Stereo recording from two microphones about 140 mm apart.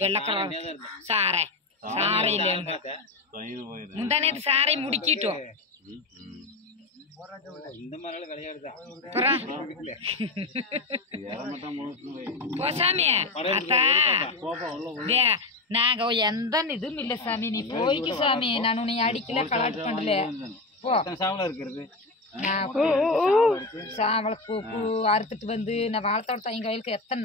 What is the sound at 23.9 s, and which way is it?
Speech, 45° left (ahead or behind).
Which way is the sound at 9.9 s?
45° right (ahead or behind).